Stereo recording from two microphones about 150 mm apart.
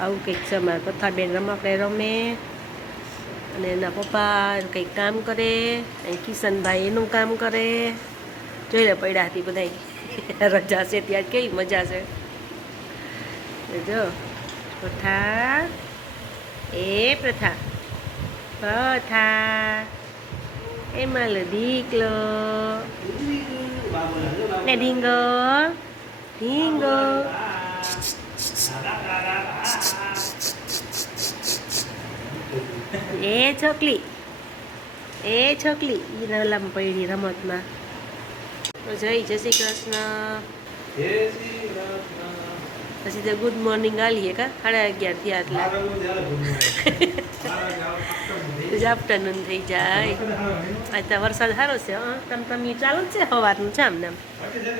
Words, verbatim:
આવું કંઈક છે મારા કથાબેન રમકડે રમે અને એના પપ્પા કંઈક કામ કરે, અહીં કિશનભાઈ એનું કામ કરે. જોઈ લે પડ્યા હતી બધા રજા છે ત્યાં કેવી મજા છે. જો પ્રથા એ પ્રથા પ્રથા એ માલો દીકલો ને ડીંગો ડીંગો એ છોકલી એ છોકલી એને ઓલામાં પડી રમતમાં. જય જય શ્રી કૃષ્ણ. પછી તો ગુડ મોર્નિંગ આલીએ કા સાડા અગિયાર થયા એટલે આફ્ટરનૂન થઈ જાય. આજ તો વરસાદ સારો છે. હા તમ તમે ચાલુ જ છે સવારનું છે આમ નામ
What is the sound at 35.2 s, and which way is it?
Speech, 15° left (ahead or behind).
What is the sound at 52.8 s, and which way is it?
A woman's voice, 30° left (ahead or behind).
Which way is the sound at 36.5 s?
15° left (ahead or behind).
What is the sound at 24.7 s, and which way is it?
Speech, 5° left (ahead or behind).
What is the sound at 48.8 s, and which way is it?
A woman's voice, centre (ahead or behind).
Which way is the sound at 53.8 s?
5° left (ahead or behind).